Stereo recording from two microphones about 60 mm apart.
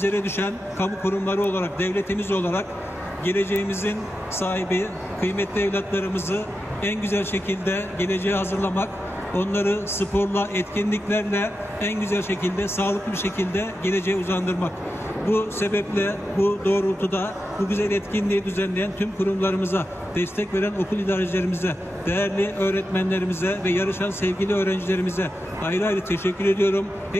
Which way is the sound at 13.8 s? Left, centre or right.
Left.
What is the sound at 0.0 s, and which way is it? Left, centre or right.
A man's voice, left.